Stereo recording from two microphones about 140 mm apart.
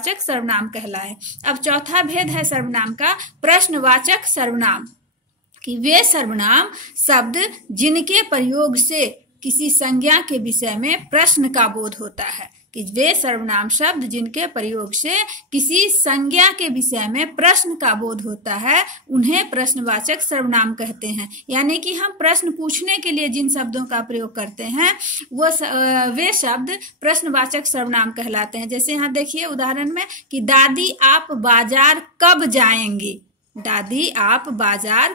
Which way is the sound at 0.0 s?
50° right (ahead or behind).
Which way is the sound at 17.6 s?
60° right (ahead or behind).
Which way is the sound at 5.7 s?
70° right (ahead or behind).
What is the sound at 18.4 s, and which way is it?
Speech, 60° right (ahead or behind).